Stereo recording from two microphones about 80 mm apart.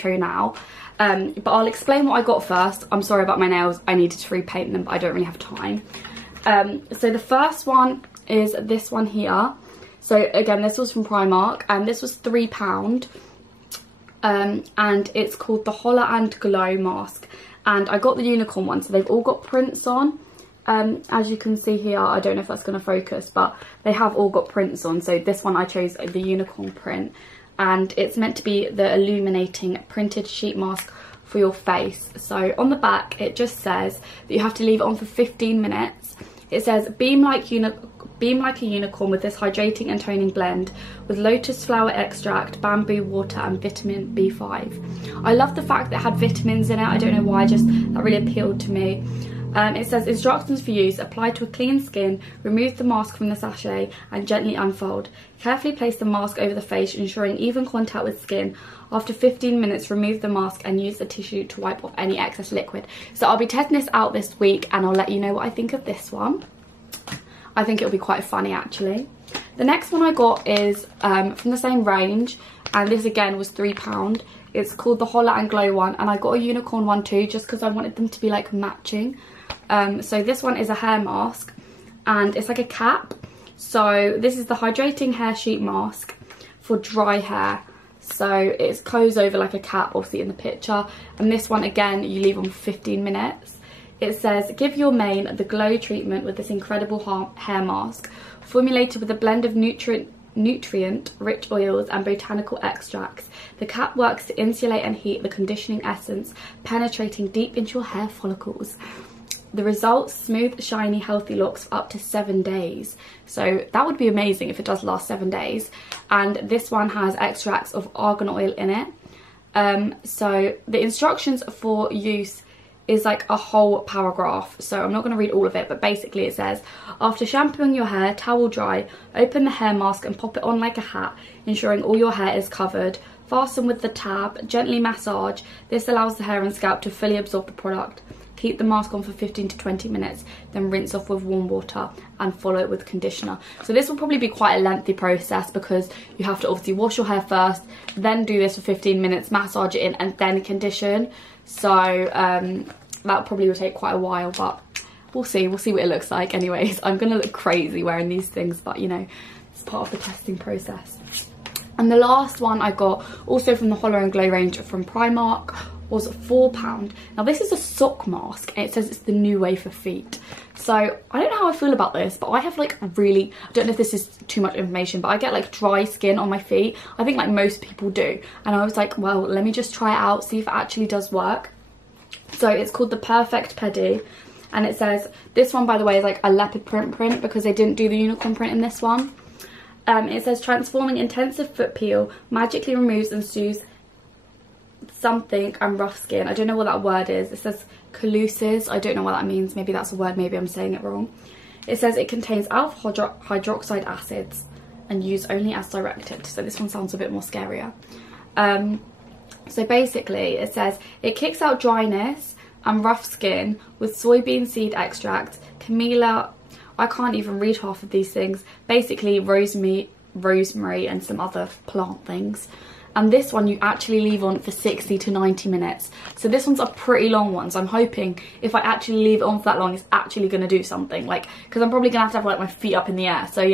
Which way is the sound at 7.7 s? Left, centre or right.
Centre.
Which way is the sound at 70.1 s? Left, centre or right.
Centre.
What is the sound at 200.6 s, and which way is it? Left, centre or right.
Speech, centre.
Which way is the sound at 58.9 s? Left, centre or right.
Centre.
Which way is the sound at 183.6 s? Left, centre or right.
Centre.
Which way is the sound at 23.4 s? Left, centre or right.
Left.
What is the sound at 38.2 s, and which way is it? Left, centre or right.
A woman's voice, centre.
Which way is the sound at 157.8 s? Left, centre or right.
Centre.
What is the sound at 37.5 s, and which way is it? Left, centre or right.
Speech, centre.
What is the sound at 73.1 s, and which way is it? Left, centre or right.
A woman's voice, centre.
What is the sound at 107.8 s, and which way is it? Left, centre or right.
Speech, centre.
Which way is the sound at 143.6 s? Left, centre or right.
Centre.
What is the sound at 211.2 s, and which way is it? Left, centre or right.
A woman's voice, centre.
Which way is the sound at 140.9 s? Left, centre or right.
Centre.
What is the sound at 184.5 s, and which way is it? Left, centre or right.
A woman's voice, centre.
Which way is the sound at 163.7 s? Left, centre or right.
Centre.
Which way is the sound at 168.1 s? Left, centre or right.
Centre.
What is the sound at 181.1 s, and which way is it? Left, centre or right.
Speech, centre.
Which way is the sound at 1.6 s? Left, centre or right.
Centre.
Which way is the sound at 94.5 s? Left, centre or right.
Centre.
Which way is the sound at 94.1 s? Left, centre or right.
Right.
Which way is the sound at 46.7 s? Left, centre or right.
Centre.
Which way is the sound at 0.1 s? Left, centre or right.
Centre.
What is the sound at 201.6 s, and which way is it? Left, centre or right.
A woman's voice, right.